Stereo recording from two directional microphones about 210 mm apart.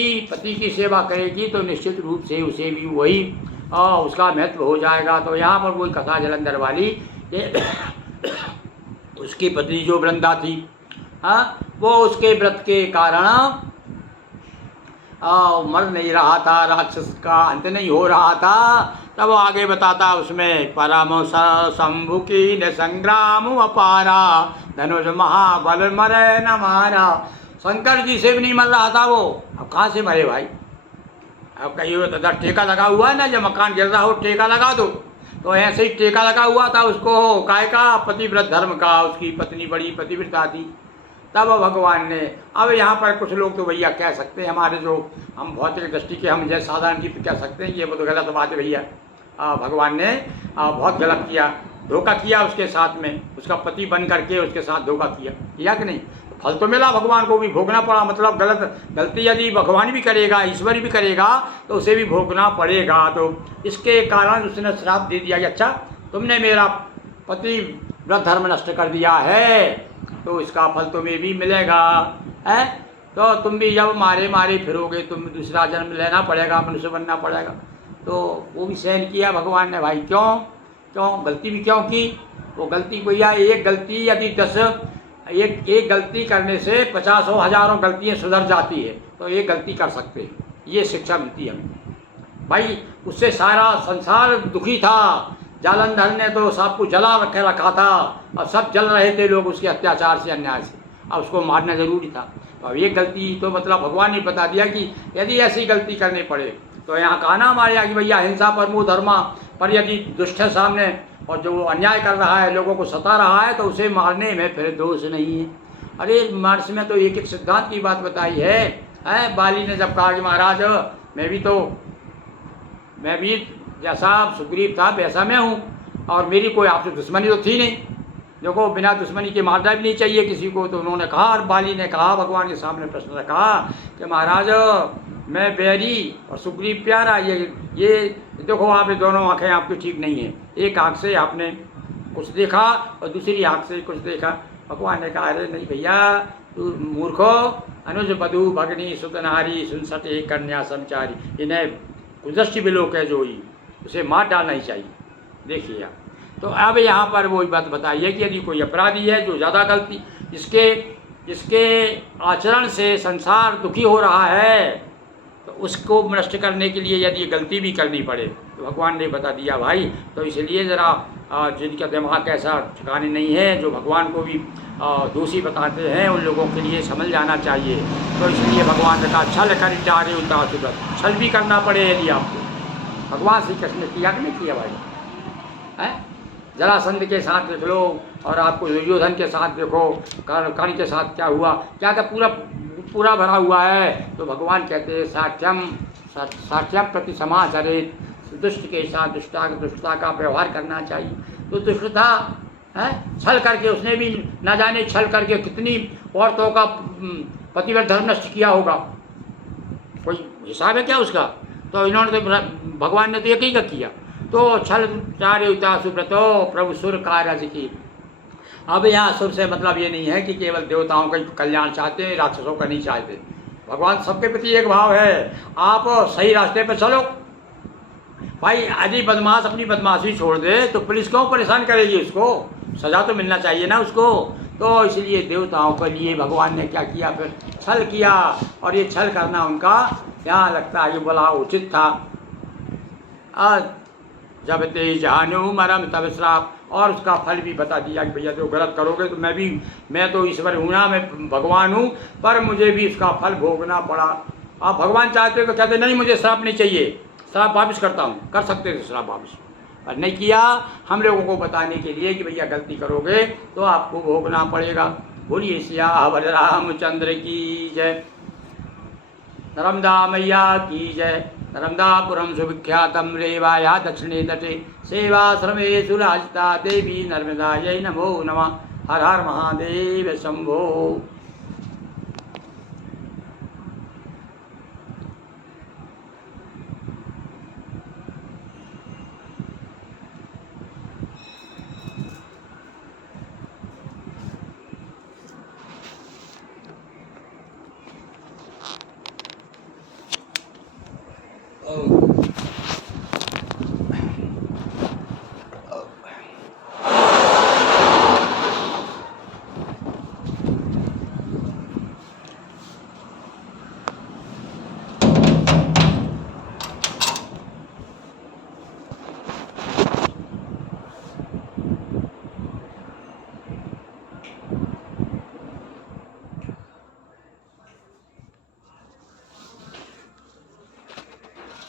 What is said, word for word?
पति की सेवा करेगी तो निश्चित रूप से उसे भी वही आ, उसका महत्व हो जाएगा। तो यहाँ पर वही कथा जलंधर वाली उसकी पत्नी जो वृंदा थी, हाँ, वो उसके व्रत के कारण मर नहीं रहा था, राक्षस का अंत नहीं हो रहा था। तब वो आगे बताता उसमें परम शंभु की न संग्राम अपारा धनुष महाबल मरे न मारा। शंकर जी से भी नहीं मर रहा था वो, अब कहाँ से मरे भाई। अब कहीं तो टेका लगा हुआ है ना, जब मकान गिर रहा हो टेका लगा दो, तो ऐसे ही टेका लगा हुआ था उसको काय का, पतिव्रत धर्म का। उसकी पत्नी बड़ी पतिव्रता थी। तब भगवान ने, अब यहाँ पर कुछ लोग तो भैया कह सकते हैं, हमारे जो हम भौतिक दृष्टि के हम जैसे साधारण जीव कह सकते हैं ये वो तो गलत बात है भैया। भगवान ने आ, बहुत गलत किया, धोखा किया उसके साथ में, उसका पति बन करके उसके साथ धोखा किया, किया कि नहीं। तो फल तो मिला, भगवान को भी भोगना पड़ा। मतलब गलत गलती यदि भगवान भी करेगा, ईश्वर भी करेगा तो उसे भी भोगना पड़ेगा। तो इसके कारण उसने श्राप दे दिया कि अच्छा तुमने मेरा पति व्रत धर्म नष्ट कर दिया है तो इसका फल तुम्हें भी मिलेगा, है तो तुम भी जब मारे मारे फिरोगे तुम दूसरा जन्म लेना पड़ेगा, मनुष्य बनना पड़ेगा। तो वो भी सहन किया भगवान ने भाई। क्यों क्यों गलती भी क्यों की। वो गलती भैया एक गलती यदि दस एक एक गलती करने से पचासों हजारों गलतियाँ सुधर जाती है, तो एक गलती कर सकते हैं, ये शिक्षा मिलती है हमें भाई। उससे सारा संसार दुखी था, जालंधर ने तो सब कुछ जला रखे रखा था और सब जल रहे थे लोग उसके अत्याचार से, अन्याय से। अब उसको मारना जरूरी था। तो अब ये गलती तो मतलब भगवान ने बता दिया कि यदि ऐसी गलती करनी पड़े तो यहाँ कहा ना हमारे यहाँ कि भैया हिंसा परमो धर्मा, पर यदि दुष्ट सामने और जो अन्याय कर रहा है, लोगों को सता रहा है, तो उसे मारने में फिर दोष नहीं है। अरे मार्स में तो एक एक सिद्धांत की बात बताई है, है? बाली ने जब कहा कि महाराज मैं भी तो मैं भी जैसा सुग्रीव था वैसा मैं हूँ, और मेरी कोई आपसे दुश्मनी तो थी नहीं, देखो बिना दुश्मनी के मारना भी नहीं चाहिए किसी को। तो उन्होंने कहा, और बाली ने कहा, भगवान के सामने प्रश्न रखा कि महाराज मैं बैरी और सुग्रीव प्यारा, ये ये देखो आप दोनों आँखें आपकी ठीक नहीं है, एक आँख से आपने कुछ देखा और दूसरी आँख से कुछ देखा। भगवान ने कहा अरे नहीं भैया तू मूर्खो, अनुज बधु भगनी सुतनारी सुनसटे कन्या संचारी, इन्हें कुदृष्टि विलोक है जो ही, उसे मार डालना ही चाहिए। देखिए आप, तो अब यहाँ पर वही बात बताइए कि यदि कोई अपराधी है जो ज़्यादा गलती, इसके इसके आचरण से संसार दुखी हो रहा है, तो उसको नष्ट करने के लिए यदि गलती भी करनी पड़े तो भगवान ने बता दिया भाई। तो इसलिए ज़रा जिनका दिमाग ऐसा ठिकाने नहीं है, जो भगवान को भी दोषी बताते हैं, उन लोगों के लिए समझ जाना चाहिए। तो इसलिए भगवान ने कहा छल कर जा रहे उतार, छल भी करना पड़े यदि आपको। भगवान श्री कृष्ण ने किया कि नहीं किया भाई। है। जरासंध के साथ देख लो और आपको दुर्योधन के साथ देखो, कर्ण कर्ण के साथ क्या हुआ, क्या क्या पूरा पूरा भरा हुआ है। तो भगवान कहते हैं साठ्यम साठ्यम प्रति समाचरित, दुष्ट के साथ दुष्टा दुष्टता का व्यवहार करना चाहिए। तो दुष्टता है, छल करके, उसने भी न जाने छल करके कितनी औरतों का पतिव्रत धर्म नष्ट किया होगा, कोई हिसाब है क्या उसका। तो इन्होंने तो भगवान ने तो एक ही का किया। तो छल चार्युता सुब्रतो प्रभु सुर कारज की। अब यहाँ सुर से मतलब ये नहीं है कि केवल देवताओं का कल्याण चाहते हैं, राक्षसों का नहीं चाहते। भगवान सबके प्रति एक भाव है, आप सही रास्ते पर चलो। भाई यदि बदमाश अपनी बदमाशी छोड़ दे तो पुलिस क्यों परेशान करेगी उसको, सज़ा तो मिलना चाहिए ना उसको। तो इसलिए देवताओं के लिए भगवान ने क्या किया, फिर छल किया। और ये छल करना उनका यहाँ लगता है कि बड़ा उचित था। आज जब ते जानो मरम तब श्राप, और उसका फल भी बता दिया कि भैया जो गलत करोगे तो मैं भी, मैं तो ईश्वर हूँ ना, मैं भगवान हूँ, पर मुझे भी इसका फल भोगना पड़ा। आप भगवान चाहते तो कहते नहीं मुझे श्राप नहीं चाहिए, श्राप वापस करता हूँ, कर सकते थे श्राप वापस, पर नहीं किया। हम लोगों को बताने के लिए कि भैया गलती करोगे तो आपको भोगना पड़ेगा। बोलिए सिया रामचंद्र की जय, नर्मदा मैया की जय। नर्मदापुरम सुविख्यातम रेवाया दक्षिणे तटे सेवाश्रमे सुराजिता देवी नर्मदायै नमो नमः। हर हर महादेव शंभो।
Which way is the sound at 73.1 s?
10° right (ahead or behind).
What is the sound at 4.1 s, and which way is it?
A man's voice, 10° right (ahead or behind).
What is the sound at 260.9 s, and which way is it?
A man's voice, 10° right (ahead or behind).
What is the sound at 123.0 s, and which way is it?
A man's voice, 10° right (ahead or behind).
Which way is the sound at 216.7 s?
10° right (ahead or behind).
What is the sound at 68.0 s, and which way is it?
A man's voice, 10° right (ahead or behind).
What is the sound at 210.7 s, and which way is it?
Speech, 25° left (ahead or behind).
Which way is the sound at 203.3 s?
10° right (ahead or behind).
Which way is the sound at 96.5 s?
10° right (ahead or behind).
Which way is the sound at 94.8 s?
10° right (ahead or behind).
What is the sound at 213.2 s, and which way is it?
A man's voice, 5° right (ahead or behind).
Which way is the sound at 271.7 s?
10° right (ahead or behind).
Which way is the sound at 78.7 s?
10° right (ahead or behind).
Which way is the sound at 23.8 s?
5° right (ahead or behind).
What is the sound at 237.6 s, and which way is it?
A man's voice, 10° right (ahead or behind).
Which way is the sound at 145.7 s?
10° right (ahead or behind).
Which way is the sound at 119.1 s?
10° right (ahead or behind).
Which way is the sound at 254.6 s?
10° right (ahead or behind).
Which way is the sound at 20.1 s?
30° left (ahead or behind).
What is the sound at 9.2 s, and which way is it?
A man's voice, 5° right (ahead or behind).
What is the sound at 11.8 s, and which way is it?
A man's voice, 10° right (ahead or behind).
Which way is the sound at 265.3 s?
10° right (ahead or behind).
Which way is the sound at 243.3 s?
5° right (ahead or behind).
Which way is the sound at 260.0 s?
5° right (ahead or behind).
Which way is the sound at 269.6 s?
10° right (ahead or behind).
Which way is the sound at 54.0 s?
10° right (ahead or behind).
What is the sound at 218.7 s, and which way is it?
A man's voice, 10° right (ahead or behind).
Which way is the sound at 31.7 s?
5° right (ahead or behind).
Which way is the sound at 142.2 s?
5° right (ahead or behind).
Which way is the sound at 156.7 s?
10° right (ahead or behind).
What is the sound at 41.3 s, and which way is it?
A man's voice, 10° right (ahead or behind).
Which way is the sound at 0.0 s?
10° right (ahead or behind).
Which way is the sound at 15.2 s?
10° right (ahead or behind).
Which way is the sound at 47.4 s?
10° right (ahead or behind).